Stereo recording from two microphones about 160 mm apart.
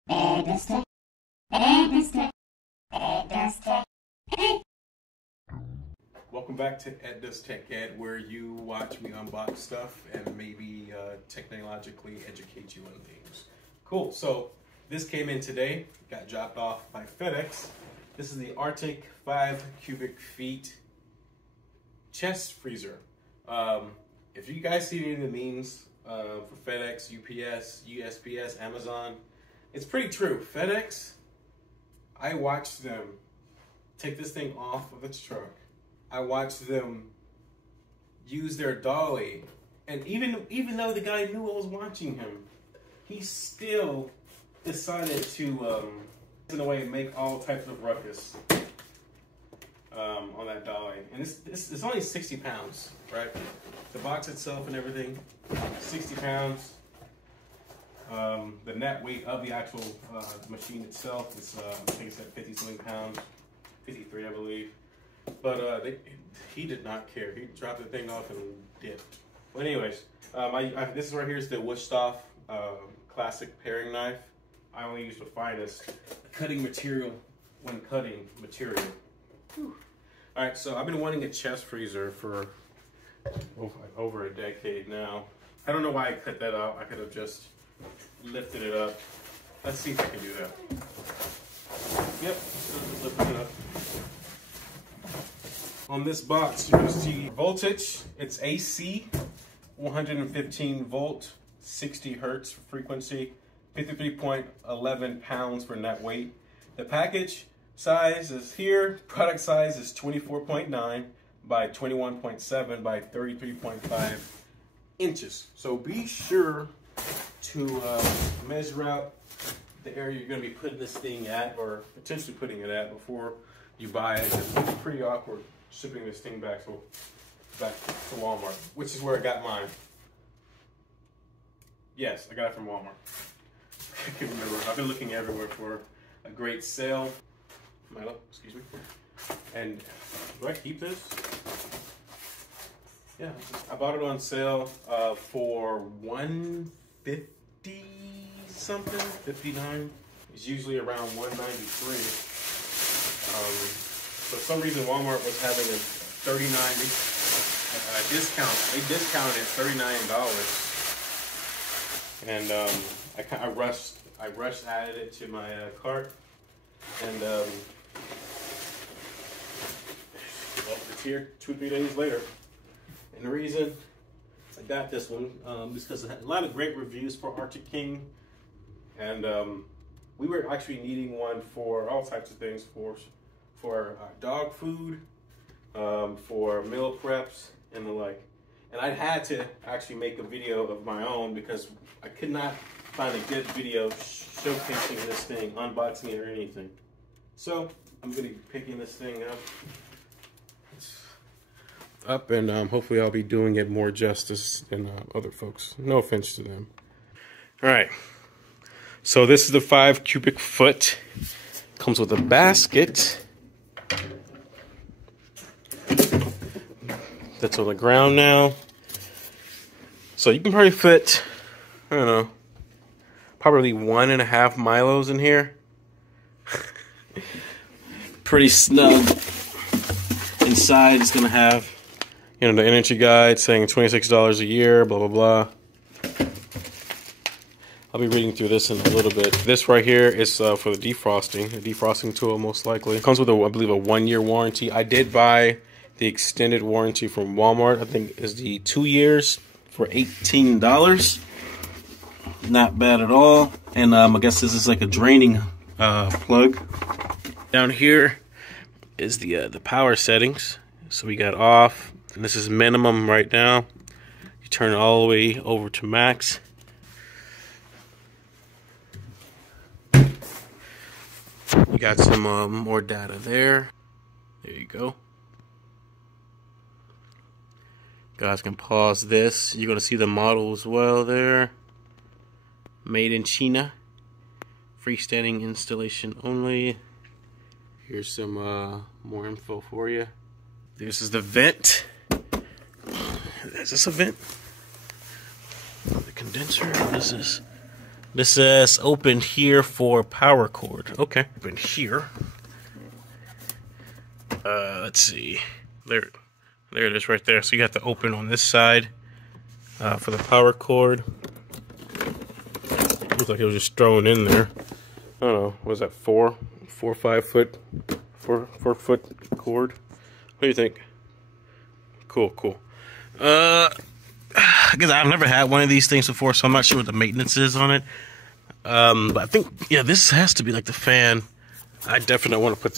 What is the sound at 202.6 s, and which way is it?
Speech, 65° right (ahead or behind).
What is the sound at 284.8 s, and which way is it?
Speech, 25° right (ahead or behind).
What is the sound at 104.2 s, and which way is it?
Speech, centre (ahead or behind).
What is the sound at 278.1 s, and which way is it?
Speech, 25° right (ahead or behind).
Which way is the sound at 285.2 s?
25° right (ahead or behind).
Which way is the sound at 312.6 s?
45° left (ahead or behind).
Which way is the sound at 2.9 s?
5° left (ahead or behind).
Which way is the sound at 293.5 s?
10° left (ahead or behind).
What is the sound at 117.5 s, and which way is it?
Speech, 25° left (ahead or behind).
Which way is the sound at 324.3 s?
10° left (ahead or behind).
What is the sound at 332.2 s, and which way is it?
Speech, 30° left (ahead or behind).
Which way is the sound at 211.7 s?
30° left (ahead or behind).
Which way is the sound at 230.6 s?
50° left (ahead or behind).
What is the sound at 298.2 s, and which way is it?
Speech, 30° left (ahead or behind).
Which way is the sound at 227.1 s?
35° left (ahead or behind).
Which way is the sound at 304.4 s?
20° left (ahead or behind).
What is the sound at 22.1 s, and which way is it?
Speech, 5° left (ahead or behind).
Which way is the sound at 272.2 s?
20° right (ahead or behind).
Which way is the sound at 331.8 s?
20° left (ahead or behind).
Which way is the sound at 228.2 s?
40° left (ahead or behind).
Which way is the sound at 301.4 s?
20° left (ahead or behind).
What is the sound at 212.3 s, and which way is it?
Speech, 15° left (ahead or behind).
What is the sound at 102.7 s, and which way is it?
Speech, 5° right (ahead or behind).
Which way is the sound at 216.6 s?
10° left (ahead or behind).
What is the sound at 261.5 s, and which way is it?
Speech, 10° left (ahead or behind).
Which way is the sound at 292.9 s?
35° left (ahead or behind).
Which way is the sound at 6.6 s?
Centre (ahead or behind).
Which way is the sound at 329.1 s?
20° left (ahead or behind).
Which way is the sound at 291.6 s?
35° left (ahead or behind).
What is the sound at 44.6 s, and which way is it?
Speech, 15° left (ahead or behind).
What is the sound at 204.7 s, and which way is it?
Speech, 45° right (ahead or behind).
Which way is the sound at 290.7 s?
5° left (ahead or behind).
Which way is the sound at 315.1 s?
10° left (ahead or behind).